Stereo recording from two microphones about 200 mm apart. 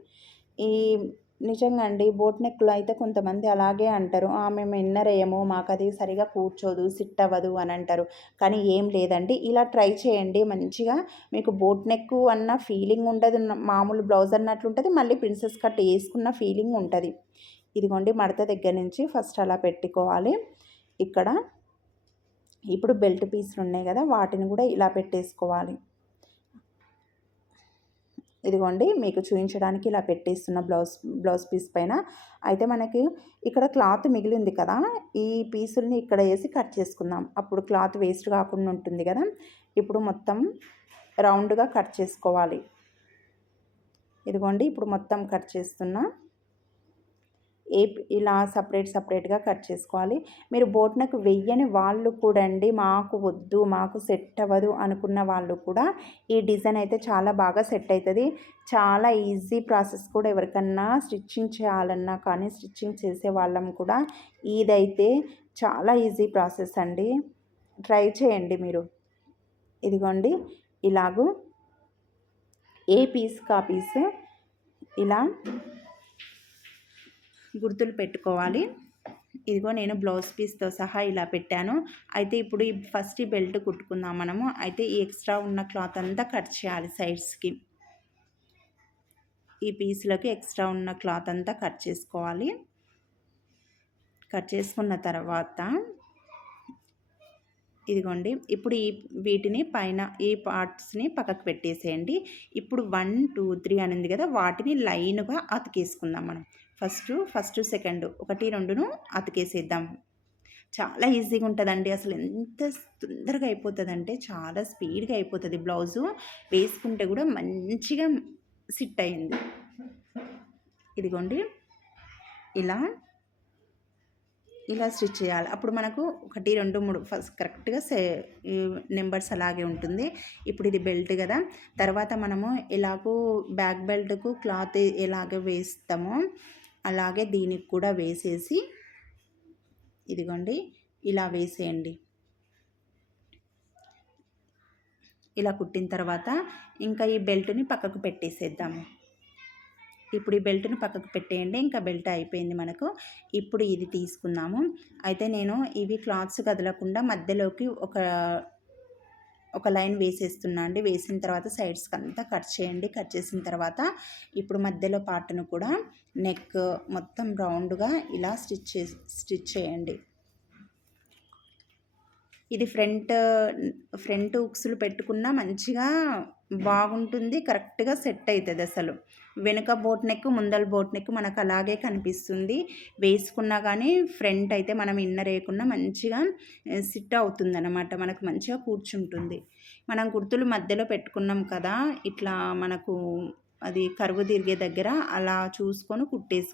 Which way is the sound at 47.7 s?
20° left (ahead or behind).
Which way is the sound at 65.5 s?
20° left (ahead or behind).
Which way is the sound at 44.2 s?
20° left (ahead or behind).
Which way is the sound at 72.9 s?
20° left (ahead or behind).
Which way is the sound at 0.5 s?
25° left (ahead or behind).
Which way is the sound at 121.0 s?
10° left (ahead or behind).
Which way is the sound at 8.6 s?
15° left (ahead or behind).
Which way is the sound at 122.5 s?
15° left (ahead or behind).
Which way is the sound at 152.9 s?
10° left (ahead or behind).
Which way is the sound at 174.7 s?
15° left (ahead or behind).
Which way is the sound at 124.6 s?
15° left (ahead or behind).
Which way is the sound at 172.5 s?
10° left (ahead or behind).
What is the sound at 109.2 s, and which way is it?
A woman's voice, 10° left (ahead or behind).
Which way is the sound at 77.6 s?
15° left (ahead or behind).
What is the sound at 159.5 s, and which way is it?
A woman's voice, 15° left (ahead or behind).